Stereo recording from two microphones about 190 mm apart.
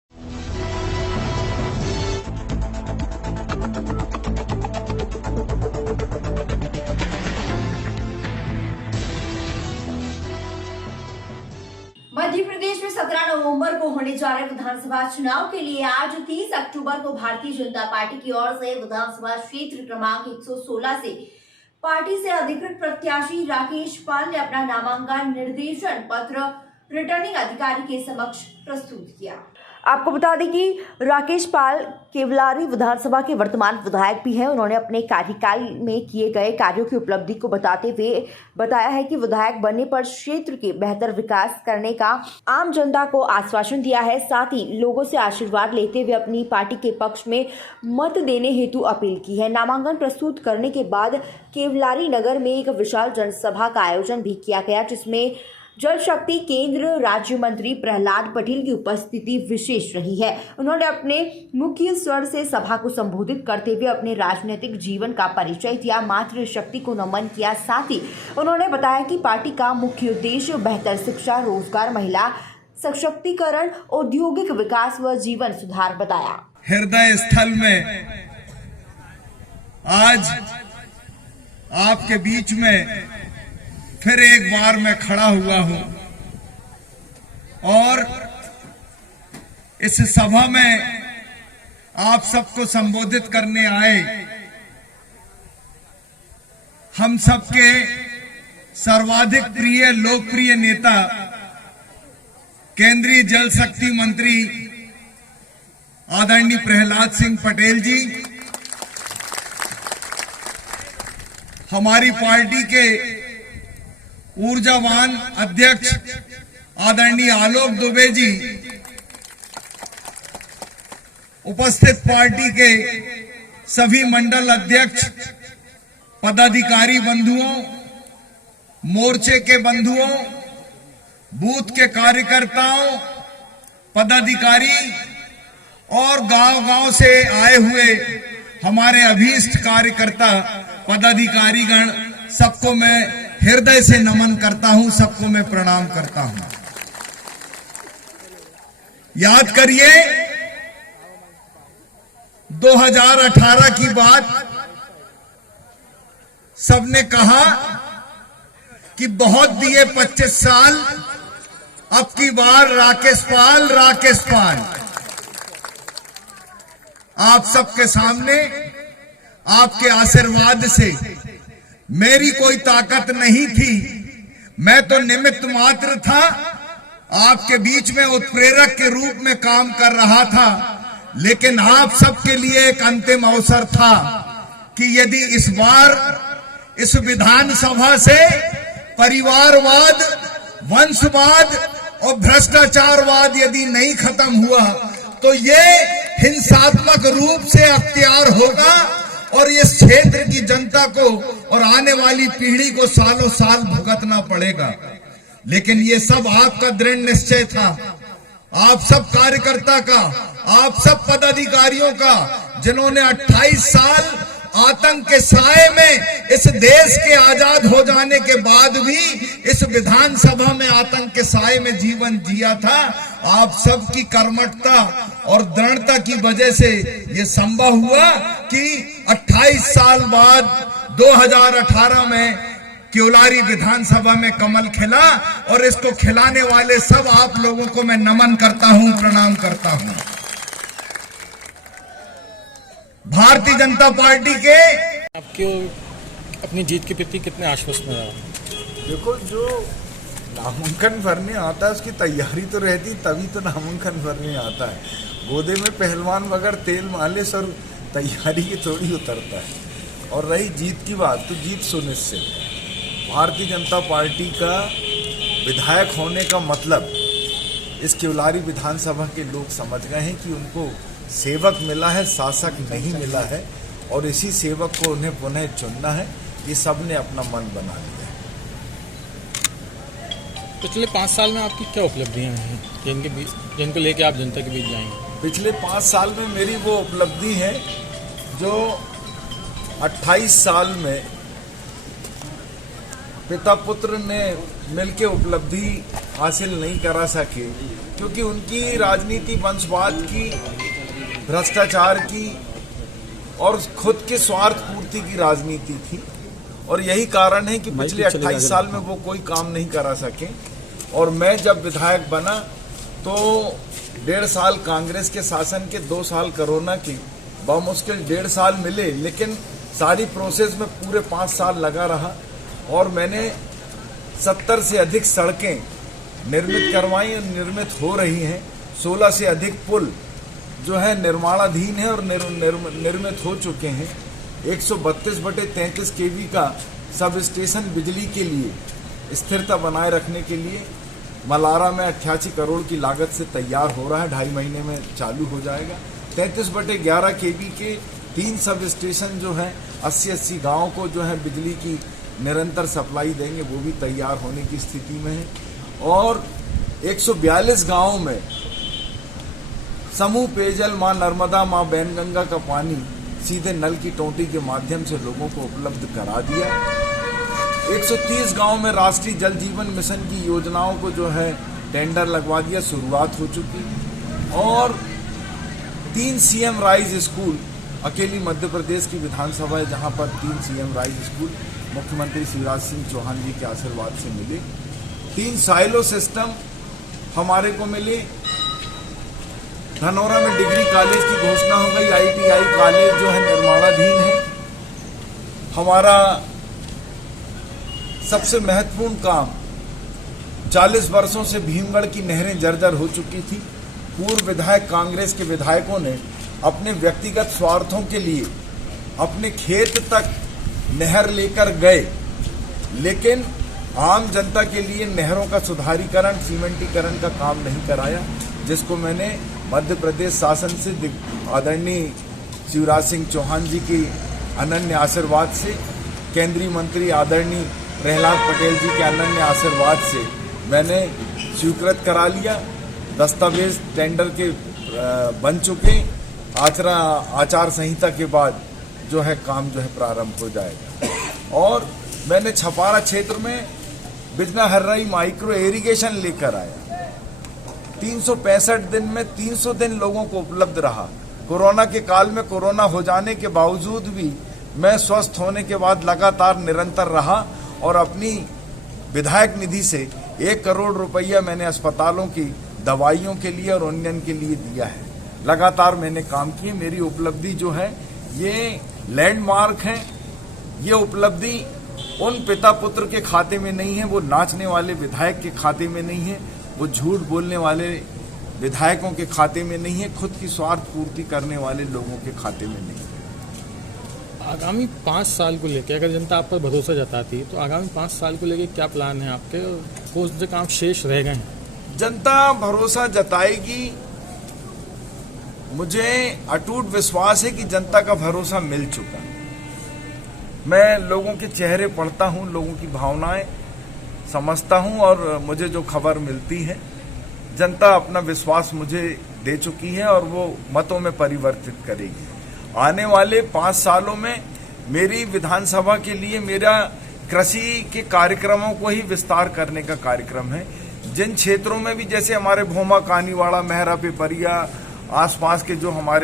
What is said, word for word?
मध्य प्रदेश में सत्रह नवंबर को होने जा रहे विधानसभा चुनाव के लिए आज तीस अक्टूबर को भारतीय जनता पार्टी की ओर से विधानसभा क्षेत्र क्रमांक एक सौ सोलह से पार्टी से अधिकृत प्रत्याशी राकेश पाल ने अपना नामांकन निर्देशन पत्र रिटर्निंग अधिकारी के समक्ष प्रस्तुत किया। आपको बता दें कि राकेश पाल केवलारी विधानसभा के वर्तमान विधायक भी हैं। उन्होंने अपने कार्यकाल में किए गए कार्यों की उपलब्धि को बताते हुए बताया है कि विधायक बनने पर क्षेत्र के बेहतर विकास करने का आम जनता को आश्वासन दिया है। साथ ही लोगों से आशीर्वाद लेते हुए अपनी पार्टी के पक्ष में मत देने हेतु अपील की है। नामांकन प्रस्तुत करने के बाद केवलारी नगर में एक विशाल जनसभा का आयोजन भी किया गया, जिसमें जल शक्ति केंद्र राज्य मंत्री प्रहलाद पटेल की उपस्थिति विशेष रही है। उन्होंने अपने मुख्य स्वर से सभा को संबोधित करते हुए अपने राजनीतिक जीवन का परिचय दिया, मातृ शक्ति को नमन किया। साथ ही उन्होंने बताया कि पार्टी का मुख्य उद्देश्य बेहतर शिक्षा, रोजगार, महिला सशक्तिकरण, औद्योगिक विकास व जीवन सुधार बताया। हृदय स्थल में आज आपके बीच में फिर एक बार मैं खड़ा हुआ हूं और इस सभा में आप सबको संबोधित करने आए। हम सबके सर्वाधिक प्रिय लोकप्रिय नेता केंद्रीय जल शक्ति मंत्री आदरणीय प्रहलाद सिंह पटेल जी, हमारी पार्टी के ऊर्जावान अध्यक्ष आदरणीय आलोक दुबे जी, उपस्थित पार्टी के सभी मंडल अध्यक्ष, पदाधिकारी बंधुओं, मोर्चे के बंधुओं, बूथ के कार्यकर्ताओं, पदाधिकारी और गांव-गांव से आए हुए हमारे अभीष्ट कार्यकर्ता पदाधिकारीगण, सबको मैं हृदय से नमन करता हूं, सबको मैं प्रणाम करता हूं। याद करिए दो हज़ार अठारह की बात, सबने कहा कि बहुत दिए पच्चीस साल, अब की बार राकेश पाल राकेश पाल। आप सबके सामने आपके आशीर्वाद से मेरी कोई ताकत नहीं थी, मैं तो निमित्त मात्र था, आपके बीच में उत्प्रेरक के रूप में काम कर रहा था। लेकिन आप सबके लिए एक अंतिम अवसर था कि यदि इस बार इस विधानसभा से परिवारवाद, वंशवाद और भ्रष्टाचारवाद यदि नहीं खत्म हुआ तो ये हिंसात्मक रूप से अख्तियार होगा और इस क्षेत्र की जनता को और आने वाली पीढ़ी को सालों साल भुगतना पड़ेगा। लेकिन ये सब आपका दृढ़ निश्चय था, आप सब कार्यकर्ता का, आप सब पदाधिकारियों का, जिन्होंने अट्ठाईस साल आतंक के साए में इस देश के आजाद हो जाने के बाद भी इस विधानसभा में आतंक के साए में जीवन जिया था। आप सबकी कर्मठता और दृढ़ता की वजह से ये संभव हुआ कि अट्ठाईस साल बाद दो हज़ार अठारह में केवलारी विधानसभा में कमल खिला और इसको खिलाने वाले सब आप लोगों को मैं नमन करता हूं, प्रणाम करता हूं। भारतीय जनता पार्टी के आपके अपनी जीत के प्रति कितने आश्वस्त हैं? देखो, जो नामांकन भरने आता है उसकी तैयारी तो रहती, तभी तो नामांकन भरने आता है। गोदे में पहलवान बगैर तेल मालिश और तैयारी की थोड़ी उतरता है। और रही जीत की बात, तो जीत सुनिश्चित है। भारतीय जनता पार्टी का विधायक होने का मतलब इस केवलारी विधानसभा के लोग समझ गए हैं कि उनको सेवक मिला है, शासक नहीं मिला है, और इसी सेवक को उन्हें पुनः चुनना है। ये सब ने अपना मन बना लिया है। पिछले पाँच साल में आपकी क्या उपलब्धियां हैं जिनके बीच जिनको लेके आप जनता के बीच जाएंगे? पिछले पाँच साल में मेरी वो उपलब्धि है जो अट्ठाईस साल में पिता पुत्र ने मिलके उपलब्धि हासिल नहीं करा सके, क्योंकि उनकी राजनीति वंशवाद की, भ्रष्टाचार की और खुद के स्वार्थ पूर्ति की राजनीति थी। और यही कारण है कि पिछले अट्ठाईस साल में वो कोई काम नहीं करा सके। और मैं जब विधायक बना तो डेढ़ साल कांग्रेस के शासन के, दो साल कोरोना के, बामुश्किल डेढ़ साल मिले, लेकिन सारी प्रोसेस में पूरे पाँच साल लगा रहा और मैंने सत्तर से अधिक सड़कें निर्मित करवाई और निर्मित हो रही हैं। सोलह से अधिक पुल जो है निर्माणाधीन है और निर, निर, निर्मित हो चुके हैं। एक सौ बत्तीस बटे तैंतीस केवी का सब स्टेशन बिजली के लिए स्थिरता बनाए रखने के लिए मलारा में अट्ठासी करोड़ की लागत से तैयार हो रहा है, ढाई महीने में चालू हो जाएगा। तैंतीस बटे ग्यारह केवी के तीन सब स्टेशन जो हैं अस्सी अस्सी गाँव को जो है बिजली की निरंतर सप्लाई देंगे, वो भी तैयार होने की स्थिति में है। और एक सौ बयालीस गाँवों में समूह पेयजल, माँ नर्मदा, माँ बैनगंगा का पानी सीधे नल की टोंटी के माध्यम से लोगों को उपलब्ध करा दिया। एक सौ तीस गांव में राष्ट्रीय जल जीवन मिशन की योजनाओं को जो है टेंडर लगवा दिया, शुरुआत हो चुकी। और तीन सीएम राइज स्कूल, अकेली मध्य प्रदेश की विधानसभा है जहां पर तीन सीएम राइज स्कूल मुख्यमंत्री शिवराज सिंह चौहान जी के आशीर्वाद से मिले। तीन साइलो सिस्टम हमारे को मिले। धनौरा में डिग्री कॉलेज की घोषणा हो गई, आईटीआई कॉलेज जो है निर्माणाधीन है। हमारा सबसे महत्वपूर्ण काम, चालीस वर्षों से भीमगढ़ की नहरें जर्जर हो चुकी थी। पूर्व विधायक, कांग्रेस के विधायकों ने अपने व्यक्तिगत स्वार्थों के लिए अपने खेत तक नहर लेकर गए, लेकिन आम जनता के लिए नहरों का सुधारीकरण, सीमेंटीकरण का काम नहीं कराया, जिसको मैंने मध्य प्रदेश शासन से आदरणीय शिवराज सिंह चौहान जी की अनन्य आशीर्वाद से, केंद्रीय मंत्री आदरणीय प्रहलाद पटेल जी के अनन्य आशीर्वाद से मैंने स्वीकृत करा लिया। दस्तावेज टेंडर के बन चुके। आचरा आचार संहिता के बाद जो है काम जो है प्रारंभ हो जाएगा। और मैंने छपारा क्षेत्र में बिजना हर्राई माइक्रो इरिगेशन लेकर आया। तीन सौ पैंसठ दिन में तीन सौ दिन लोगों को उपलब्ध रहा। कोरोना के काल में कोरोना हो जाने के बावजूद भी मैं स्वस्थ होने के बाद लगातार निरंतर रहा और अपनी विधायक निधि से एक करोड़ रुपया मैंने अस्पतालों की दवाइयों के लिए और उन्नयन के लिए दिया है। लगातार मैंने काम किए। मेरी उपलब्धि जो है ये लैंडमार्क है। ये उपलब्धि उन पिता पुत्र के खाते में नहीं है, वो नाचने वाले विधायक के खाते में नहीं है, वो झूठ बोलने वाले विधायकों के खाते में नहीं है, खुद की स्वार्थ पूर्ति करने वाले लोगों के खाते में नहीं है। आगामी पाँच साल को लेकर अगर जनता आप पर भरोसा जताती है तो आगामी पाँच साल को लेकर क्या प्लान है आपके, और कौन से काम शेष रह गए हैं? जनता भरोसा जताएगी। मुझे अटूट विश्वास है कि जनता का भरोसा मिल चुका। मैं लोगों के चेहरे पढ़ता हूं, लोगों की भावनाएं समझता हूं और मुझे जो खबर मिलती है, जनता अपना विश्वास मुझे दे चुकी है और वो मतों में परिवर्तित करेगी। आने वाले पाँच सालों में मेरी विधानसभा के लिए मेरा कृषि के कार्यक्रमों को ही विस्तार करने का कार्यक्रम है। जिन क्षेत्रों में भी, जैसे हमारे भोमा, कानीवाड़ा, मेहरा, पिपरिया, आसपास के जो हमारे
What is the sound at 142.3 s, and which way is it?
Music, 50° right (ahead or behind).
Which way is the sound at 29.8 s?
5° left (ahead or behind).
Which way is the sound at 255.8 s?
25° right (ahead or behind).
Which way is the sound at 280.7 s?
55° right (ahead or behind).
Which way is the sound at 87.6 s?
60° right (ahead or behind).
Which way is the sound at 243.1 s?
65° right (ahead or behind).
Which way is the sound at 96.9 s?
55° right (ahead or behind).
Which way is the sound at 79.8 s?
60° right (ahead or behind).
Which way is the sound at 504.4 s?
5° right (ahead or behind).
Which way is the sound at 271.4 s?
25° right (ahead or behind).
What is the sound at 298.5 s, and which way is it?
A man's voice, 30° right (ahead or behind).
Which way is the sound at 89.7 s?
60° right (ahead or behind).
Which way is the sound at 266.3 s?
25° right (ahead or behind).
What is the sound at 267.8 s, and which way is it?
Speech, 30° right (ahead or behind).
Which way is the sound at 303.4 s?
25° right (ahead or behind).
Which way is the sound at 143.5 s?
55° right (ahead or behind).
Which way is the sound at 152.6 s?
50° right (ahead or behind).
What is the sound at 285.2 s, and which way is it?
Speech, 35° right (ahead or behind).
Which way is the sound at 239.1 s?
65° right (ahead or behind).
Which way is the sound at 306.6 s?
Centre (ahead or behind).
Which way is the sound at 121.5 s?
60° right (ahead or behind).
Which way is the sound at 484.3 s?
60° right (ahead or behind).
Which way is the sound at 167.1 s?
55° right (ahead or behind).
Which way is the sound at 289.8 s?
30° right (ahead or behind).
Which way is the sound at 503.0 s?
5° right (ahead or behind).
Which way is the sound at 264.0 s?
25° right (ahead or behind).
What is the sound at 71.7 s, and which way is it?
A woman's voice, 15° left (ahead or behind).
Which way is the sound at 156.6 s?
55° right (ahead or behind).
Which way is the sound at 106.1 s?
60° right (ahead or behind).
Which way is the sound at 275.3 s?
30° right (ahead or behind).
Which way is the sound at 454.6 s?
5° right (ahead or behind).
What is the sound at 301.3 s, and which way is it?
Speech, 20° right (ahead or behind).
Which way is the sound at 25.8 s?
5° right (ahead or behind).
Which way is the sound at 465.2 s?
10° right (ahead or behind).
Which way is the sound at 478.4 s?
Centre (ahead or behind).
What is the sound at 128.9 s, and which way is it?
A man's voice, 60° right (ahead or behind).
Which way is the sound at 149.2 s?
55° right (ahead or behind).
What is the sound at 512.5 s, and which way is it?
A man's voice, 10° right (ahead or behind).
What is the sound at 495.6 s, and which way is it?
A man's voice, centre (ahead or behind).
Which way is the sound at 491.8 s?
Centre (ahead or behind).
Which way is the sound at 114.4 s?
60° right (ahead or behind).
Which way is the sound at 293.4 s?
25° right (ahead or behind).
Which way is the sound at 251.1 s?
25° right (ahead or behind).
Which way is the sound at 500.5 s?
10° right (ahead or behind).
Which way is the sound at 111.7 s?
60° right (ahead or behind).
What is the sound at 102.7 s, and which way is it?
A man's voice, 60° right (ahead or behind).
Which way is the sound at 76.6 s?
55° right (ahead or behind).